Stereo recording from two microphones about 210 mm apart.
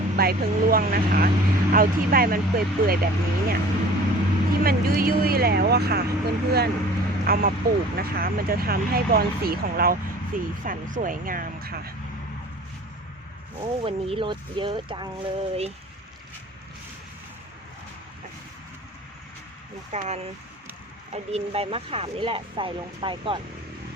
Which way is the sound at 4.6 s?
45° right (ahead or behind).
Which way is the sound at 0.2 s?
45° right (ahead or behind).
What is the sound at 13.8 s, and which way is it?
Speech, 25° right (ahead or behind).